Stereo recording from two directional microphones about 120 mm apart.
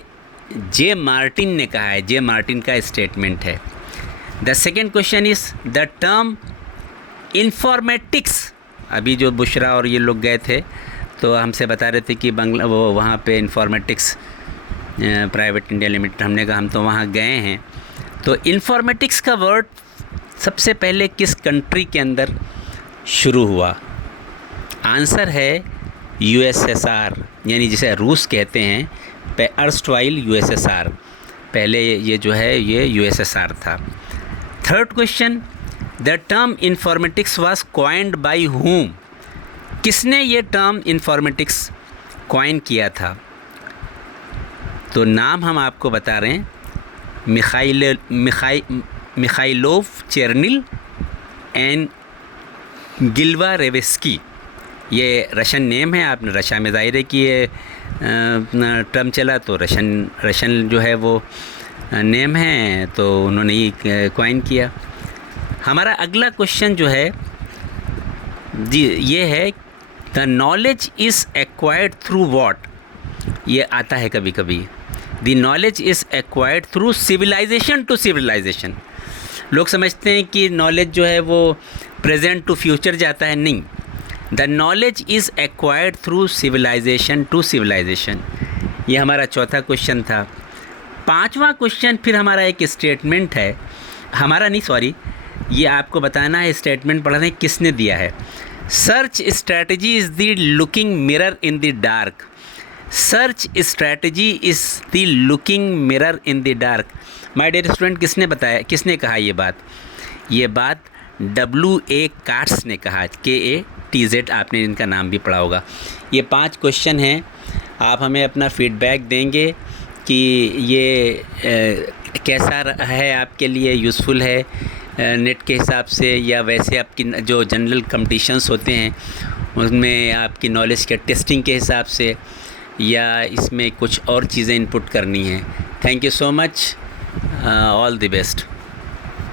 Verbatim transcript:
जे Martin ने कहा है, जे मार्टिन का स्टेटमेंट है। The second question is the term informatics. अभी जो बुशरा और ये लोग गए थे तो हमसे बता रहे थे कि बंगला वो वहाँ पे इन्फॉर्मेटिक्स प्राइवेट इंडिया लिमिटेड, हमने कहा हम तो वहाँ गए हैं। तो इन्फॉर्मेटिक्स का वर्ड सबसे पहले किस कंट्री के अंदर शुरू हुआ? आंसर है यूएसएसआर, यानी जिसे रूस कहते हैं, अर्स्टवाइल यूएसएसआर। पहले ये जो है ये यूएसएसआर था। Third question, the term informatics was coined by whom. किसने ये टर्म इन्फॉर्मेटिक्स कॉइन किया था? तो नाम हम आपको बता रहे हैं, मिखाइल मिखाई मिखाइलोव चेरनिल एंड गिल्वा रेवेस्की। ये रशियन नेम है, आपने रशिया में ज़ाहिर है कि ये टर्म चला तो रशियन रशियन जो है वो नेम है, तो उन्होंने ही कॉइन किया। हमारा अगला क्वेश्चन जो है जी ये है, the knowledge is acquired through what. ये आता है कभी कभी, the knowledge is acquired through civilisation to civilisation. लोग समझते हैं कि नॉलेज जो है वो प्रेजेंट टू फ्यूचर जाता है, नहीं। The knowledge is acquired through civilisation to civilisation. ये हमारा चौथा क्वेश्चन था। पांचवा क्वेश्चन फिर हमारा एक स्टेटमेंट है, हमारा नहीं सॉरी ये आपको बताना है, स्टेटमेंट पढ़ना है किसने दिया है। Search strategy is the looking mirror in the dark. Search strategy is the looking mirror in the dark. My dear student, किसने बताया, किसने कहा ये बात? ये बात डब्ल्यू ए कार्ट्स ने कहा, के ए टी जेड, आपने इनका नाम भी पढ़ा होगा। ये पांच क्वेश्चन हैं, आप हमें अपना फीडबैक देंगे कि ये ए, कैसा है आपके लिए, यूज़फुल है नेट के हिसाब से, या वैसे आपकी जो जनरल कॉम्पिटिशन्स होते हैं उनमें आपकी नॉलेज के टेस्टिंग के हिसाब से, या इसमें कुछ और चीज़ें इनपुट करनी हैं। Thank you so much, all the best.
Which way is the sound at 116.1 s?
60° left (ahead or behind).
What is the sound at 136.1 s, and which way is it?
Speech, 90° left.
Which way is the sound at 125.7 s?
90° left.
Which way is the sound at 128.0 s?
90° left.